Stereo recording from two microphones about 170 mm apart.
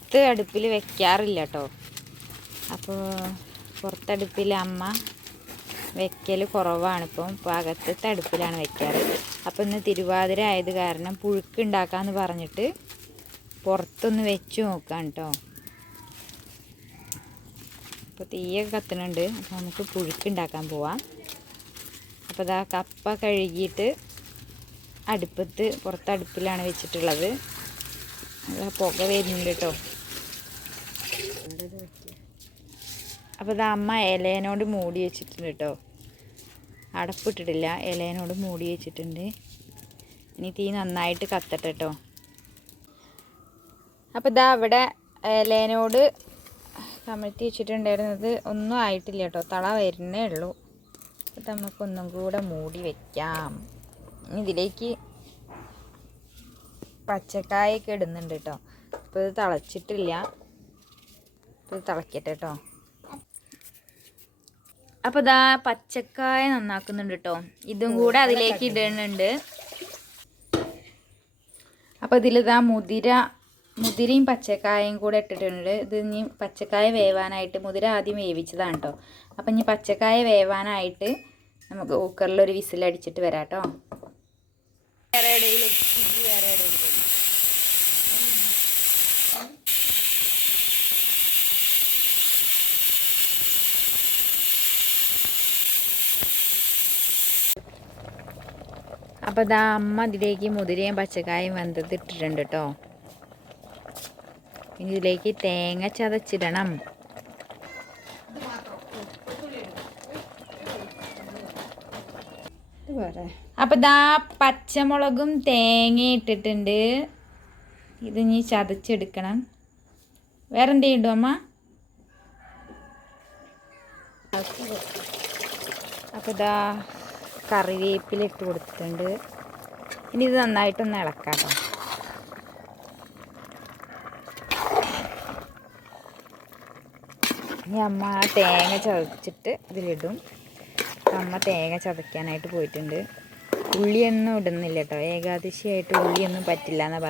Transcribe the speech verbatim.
പുറത്ത് അടുപ്പിൽ വെക്കാറില്ല കേട്ടോ. അപ്പോൾ പുറത്തടുപ്പിൽ അമ്മ വെക്കൽ കുറവാണ്. ഇപ്പം ഇപ്പോൾ അകത്തത്തെ അടുപ്പിലാണ് വെക്കാറ്. അപ്പോൾ ഇന്ന് തിരുവാതിര ആയത് കാരണം പുഴുക്ക് ഉണ്ടാക്കാമെന്ന് പറഞ്ഞിട്ട് പുറത്തൊന്ന് വെച്ച് നോക്കാം കേട്ടോ. അപ്പോൾ തീയൊക്കെ കത്തുന്നുണ്ട്. അപ്പോൾ നമുക്ക് പുഴുക്ക് ഉണ്ടാക്കാൻ പോവാം. അപ്പോൾ ഇതാ കപ്പ കഴുകിയിട്ട് അടുപ്പത്ത് പുറത്തടുപ്പിലാണ് വെച്ചിട്ടുള്ളത്. പുക വരുന്നുണ്ട് കേട്ടോ. അപ്പോൾ ഇത് അമ്മ ഇലേനോട് മൂടി വെച്ചിട്ടുണ്ട് കേട്ടോ. അടപ്പിട്ടിട്ടില്ല, ഇലേനോട് മൂടി വെച്ചിട്ടുണ്ട്. ഇനി തീ നന്നായിട്ട് കത്തട്ടെ കേട്ടോ. അപ്പോൾ ഇതാ അവിടെ ഇലേനോട് കമഴ്ത്തി വെച്ചിട്ടുണ്ടായിരുന്നത് ഒന്നും ആയിട്ടില്ല കേട്ടോ. തള വരുന്നേ ഉള്ളൂ. അപ്പോൾ നമുക്കൊന്നും കൂടെ മൂടി വയ്ക്കാം. ഇതിലേക്ക് പച്ചക്കായൊക്കെ ഇടുന്നുണ്ട് കേട്ടോ. അപ്പോൾ ഇത് തിളച്ചിട്ടില്ല. ഇത് തിളക്കട്ടെ കേട്ടോ. അപ്പോൾ ഇതാ പച്ചക്കായ നന്നാക്കുന്നുണ്ട് കേട്ടോ. ഇതും കൂടെ അതിലേക്ക് ഇടുന്നുണ്ട്. അപ്പോൾ ഇതിലിതാ മുതിര മുതിരയും പച്ചക്കായയും കൂടെ ഇട്ടിട്ടുണ്ട്. ഇത് ഇനി പച്ചക്കായ വേവാനായിട്ട്, മുതിര ആദ്യം വേവിച്ചതാണ് കേട്ടോ. അപ്പം ഇനി പച്ചക്കായ വേവാനായിട്ട് നമുക്ക് കുക്കറിലൊരു വിസിലടിച്ചിട്ട് വരാം കേട്ടോ. വേറെ ഇടയിൽ വേറെ ഇടയിൽ അപ്പോൾ ഇതാ അമ്മ ഇതിലേക്ക് മുതിരയും പച്ചക്കായും വെന്തത് ഇട്ടിട്ടുണ്ട് കേട്ടോ. പിന്നെ ഇതിലേക്ക് തേങ്ങ ചതച്ചിടണം. അപ്പോൾ ഇതാ പച്ചമുളകും തേങ്ങ ഇട്ടിട്ടുണ്ട്. ഇത് ഇനി ചതച്ചെടുക്കണം. വേറെ എന്തെങ്കിലും ഉണ്ടോ അമ്മ? അപ്പോൾ ഇതാ കറിവേപ്പില ഇട്ട് കൊടുത്തിട്ടുണ്ട്. ഇനി ഇത് നന്നായിട്ടൊന്ന് ഇളക്കാം കേട്ടോ. ഇനി അമ്മ തേങ്ങ ചതച്ചിട്ട് ഇതിലിടും. അമ്മ തേങ്ങ ചതയ്ക്കാനായിട്ട് പോയിട്ടുണ്ട്. ഉള്ളിയൊന്നും ഇടുന്നില്ല കേട്ടോ. ഏകാദശിയായിട്ട് ഉള്ളിയൊന്നും പറ്റില്ല എന്നാണ്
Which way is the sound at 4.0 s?
Centre (ahead or behind).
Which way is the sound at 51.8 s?
Centre (ahead or behind).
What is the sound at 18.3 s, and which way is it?
Speech, centre (ahead or behind).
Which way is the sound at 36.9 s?
Centre (ahead or behind).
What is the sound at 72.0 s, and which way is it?
Speech, 5° left (ahead or behind).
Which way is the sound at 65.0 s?
5° left (ahead or behind).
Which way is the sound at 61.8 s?
Centre (ahead or behind).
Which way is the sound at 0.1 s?
Centre (ahead or behind).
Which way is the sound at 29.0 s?
5° left (ahead or behind).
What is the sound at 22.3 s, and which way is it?
Speech, centre (ahead or behind).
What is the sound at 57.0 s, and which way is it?
Speech, centre (ahead or behind).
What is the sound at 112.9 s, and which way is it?
Speech, 5° right (ahead or behind).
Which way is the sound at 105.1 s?
5° left (ahead or behind).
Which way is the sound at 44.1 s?
10° left (ahead or behind).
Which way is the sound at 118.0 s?
Centre (ahead or behind).